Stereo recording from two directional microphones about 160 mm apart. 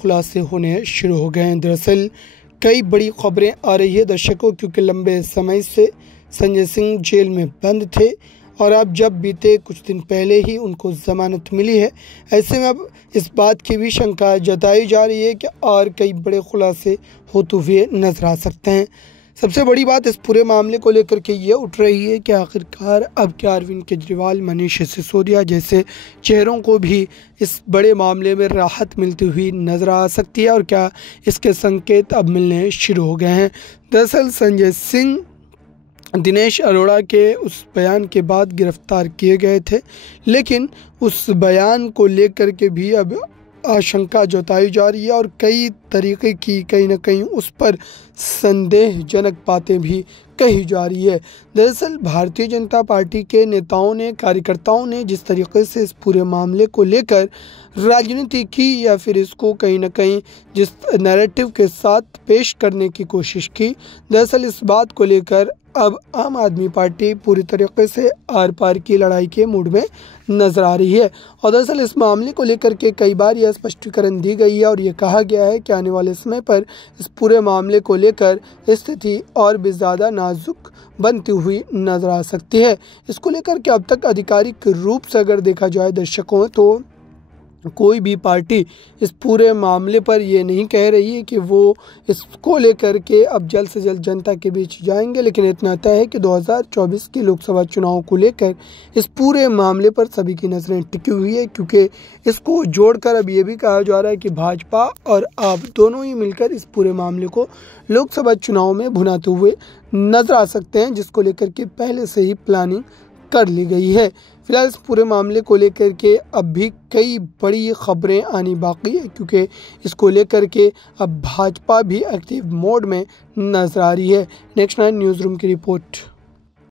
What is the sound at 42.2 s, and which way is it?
Speech, 60° left (ahead or behind).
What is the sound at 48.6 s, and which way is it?
Speech, 35° left (ahead or behind).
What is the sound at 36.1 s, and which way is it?
Speech, 65° left (ahead or behind).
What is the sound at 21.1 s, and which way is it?
Speech, 35° left (ahead or behind).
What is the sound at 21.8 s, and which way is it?
Speech, 80° left.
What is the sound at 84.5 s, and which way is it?
Speech, 25° left (ahead or behind).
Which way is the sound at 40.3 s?
50° left (ahead or behind).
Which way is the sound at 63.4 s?
35° left (ahead or behind).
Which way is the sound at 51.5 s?
40° left (ahead or behind).